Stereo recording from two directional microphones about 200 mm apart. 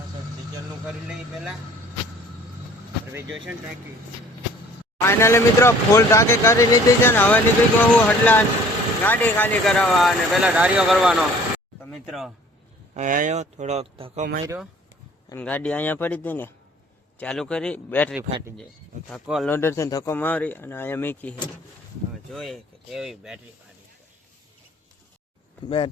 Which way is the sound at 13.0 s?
40° right (ahead or behind).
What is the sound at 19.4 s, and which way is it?
Speech, 10° left (ahead or behind).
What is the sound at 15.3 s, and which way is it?
Speech, 10° left (ahead or behind).